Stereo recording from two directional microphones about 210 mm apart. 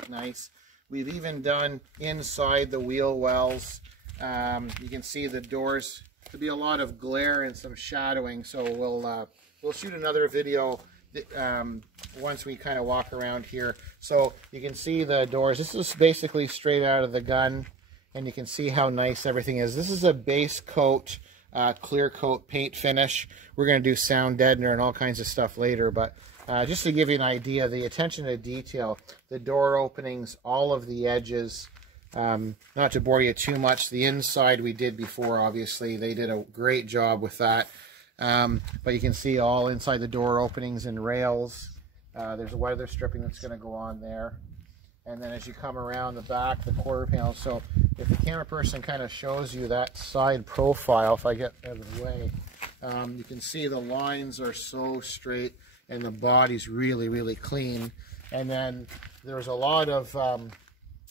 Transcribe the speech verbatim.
nice. We've even done inside the wheel wells. Um, you can see the doors to be a lot of glare and some shadowing. So we'll uh, we'll shoot another video um, once we kind of walk around here. So you can see the doors. This is basically straight out of the gun, and you can see how nice everything is. This is a base coat, uh, clear coat paint finish. We're going to do sound deadener and all kinds of stuff later, but Uh, just to give you an idea, the attention to detail, the door openings, all of the edges, um, not to bore you too much, the inside we did before, obviously. They did a great job with that. Um, but you can see all inside the door openings and rails. Uh, there's a weather stripping that's going to go on there. And then as you come around the back, the quarter panel. So if the camera person kind of shows you that side profile, if I get out of the way, um, you can see the lines are so straight. And the body's really, really clean. And then there's a lot of um,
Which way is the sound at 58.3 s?
30° left (ahead or behind).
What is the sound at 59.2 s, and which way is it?
Speech, 15° left (ahead or behind).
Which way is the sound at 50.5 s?
10° right (ahead or behind).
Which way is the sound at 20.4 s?
35° right (ahead or behind).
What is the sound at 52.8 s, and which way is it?
Speech, 50° left (ahead or behind).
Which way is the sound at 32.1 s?
30° right (ahead or behind).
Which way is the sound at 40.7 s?
15° right (ahead or behind).